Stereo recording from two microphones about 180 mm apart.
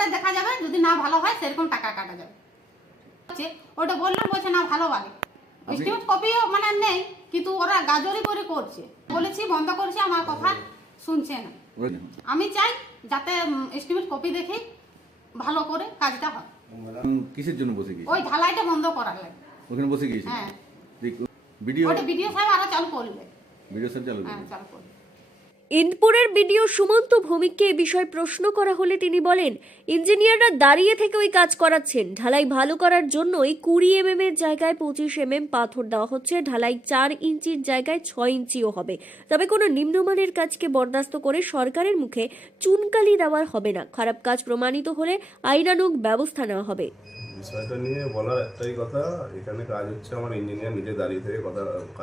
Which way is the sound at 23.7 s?
60° right (ahead or behind).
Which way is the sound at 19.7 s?
60° right (ahead or behind).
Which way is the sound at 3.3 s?
10° left (ahead or behind).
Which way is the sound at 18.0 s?
10° left (ahead or behind).